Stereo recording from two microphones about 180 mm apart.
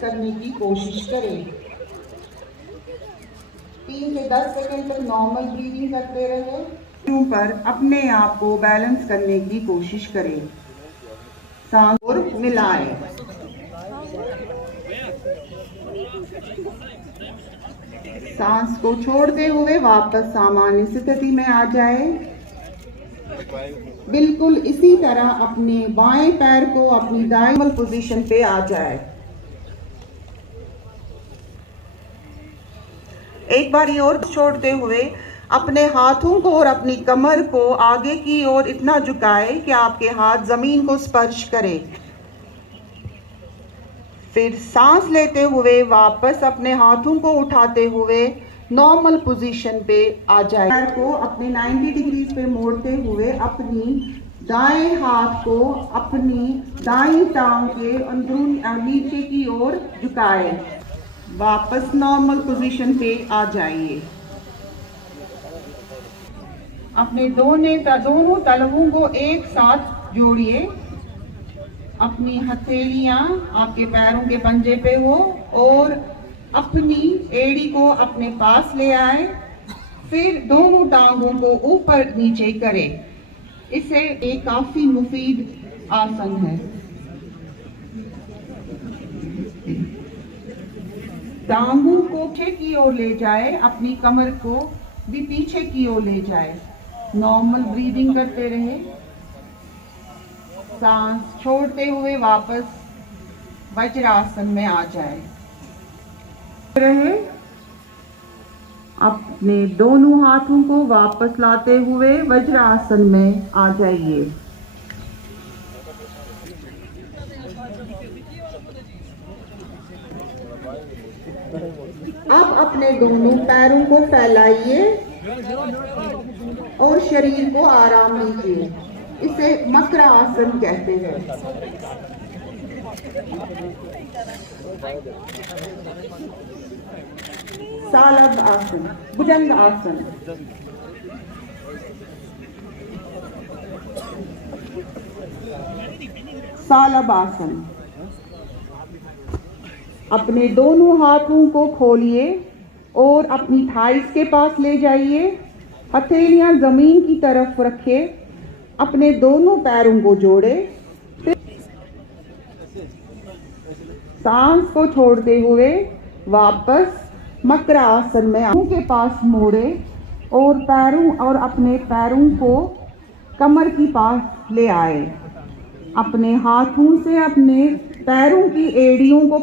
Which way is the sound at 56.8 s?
20° left (ahead or behind).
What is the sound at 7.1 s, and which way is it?
Speech, 55° left (ahead or behind).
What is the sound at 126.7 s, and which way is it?
A woman's voice, 90° left.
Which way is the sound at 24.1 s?
90° left.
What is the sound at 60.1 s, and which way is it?
Speech, 20° left (ahead or behind).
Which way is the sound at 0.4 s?
80° left.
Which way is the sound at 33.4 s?
35° left (ahead or behind).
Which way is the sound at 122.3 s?
90° left.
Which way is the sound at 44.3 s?
50° left (ahead or behind).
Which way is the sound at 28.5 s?
35° left (ahead or behind).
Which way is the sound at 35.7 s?
35° left (ahead or behind).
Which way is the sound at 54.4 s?
20° left (ahead or behind).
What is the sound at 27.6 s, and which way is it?
Speech, 45° left (ahead or behind).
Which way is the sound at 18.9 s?
75° left (ahead or behind).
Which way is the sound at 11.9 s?
30° left (ahead or behind).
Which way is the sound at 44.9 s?
50° left (ahead or behind).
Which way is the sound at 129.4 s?
90° left.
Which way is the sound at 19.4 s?
90° left.